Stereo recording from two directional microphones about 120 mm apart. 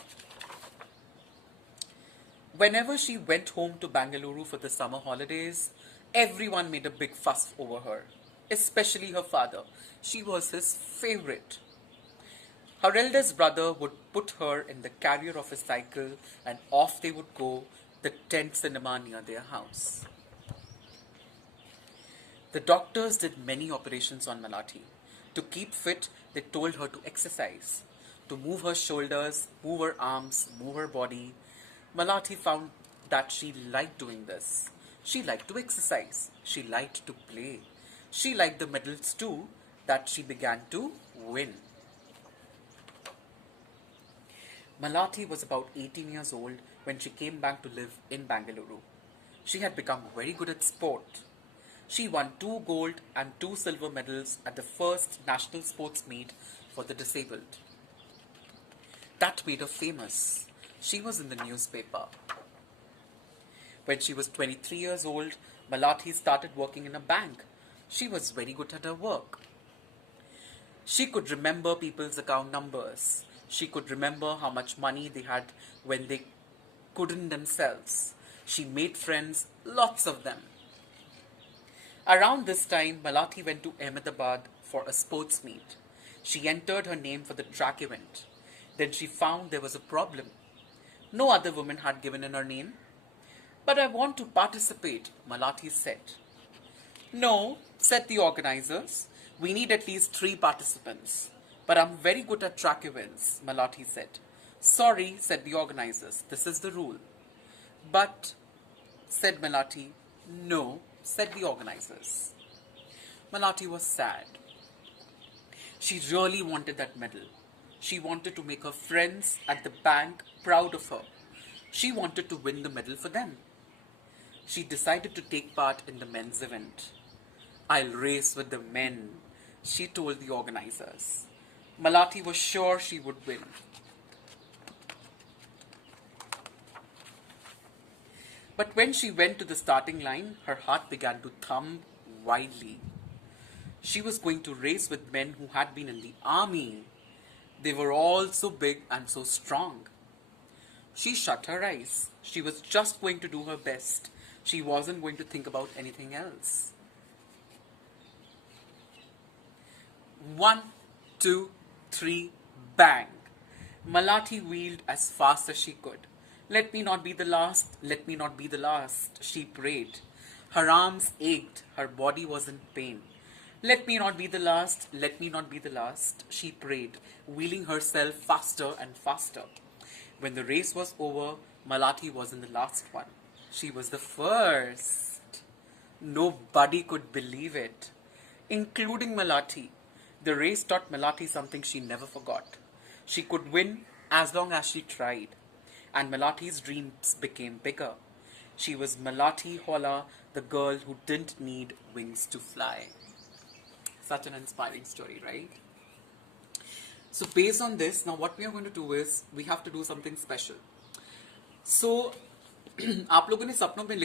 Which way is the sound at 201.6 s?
25° right (ahead or behind).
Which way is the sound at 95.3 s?
25° right (ahead or behind).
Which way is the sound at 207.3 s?
30° right (ahead or behind).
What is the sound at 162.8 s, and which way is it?
Speech, 20° right (ahead or behind).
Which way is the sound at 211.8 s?
35° right (ahead or behind).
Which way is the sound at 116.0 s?
15° right (ahead or behind).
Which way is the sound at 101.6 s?
15° right (ahead or behind).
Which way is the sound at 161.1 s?
25° right (ahead or behind).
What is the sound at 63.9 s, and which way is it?
Speech, 20° right (ahead or behind).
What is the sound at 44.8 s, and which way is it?
Speech, 20° right (ahead or behind).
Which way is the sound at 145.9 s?
25° right (ahead or behind).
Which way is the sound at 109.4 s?
15° right (ahead or behind).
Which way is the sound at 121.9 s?
20° right (ahead or behind).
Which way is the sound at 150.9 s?
25° right (ahead or behind).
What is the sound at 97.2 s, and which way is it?
A woman's voice, 15° right (ahead or behind).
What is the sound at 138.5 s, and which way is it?
Speech, 25° right (ahead or behind).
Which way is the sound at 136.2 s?
15° right (ahead or behind).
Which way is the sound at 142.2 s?
20° right (ahead or behind).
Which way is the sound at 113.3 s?
25° right (ahead or behind).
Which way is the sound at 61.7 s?
25° right (ahead or behind).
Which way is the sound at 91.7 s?
25° right (ahead or behind).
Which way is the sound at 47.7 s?
20° right (ahead or behind).